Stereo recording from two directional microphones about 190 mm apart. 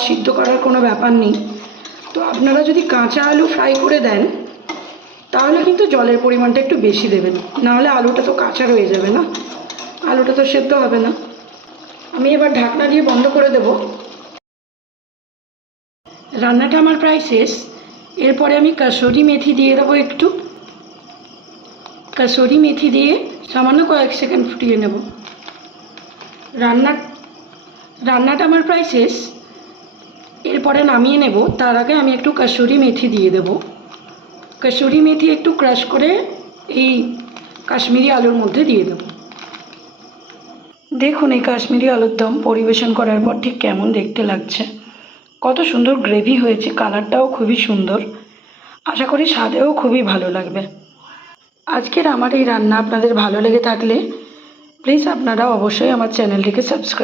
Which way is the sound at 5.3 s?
60° right (ahead or behind).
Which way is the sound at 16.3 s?
65° right (ahead or behind).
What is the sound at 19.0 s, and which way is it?
A woman's voice, 70° right (ahead or behind).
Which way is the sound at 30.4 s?
65° right (ahead or behind).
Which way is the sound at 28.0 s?
65° right (ahead or behind).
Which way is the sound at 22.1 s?
65° right (ahead or behind).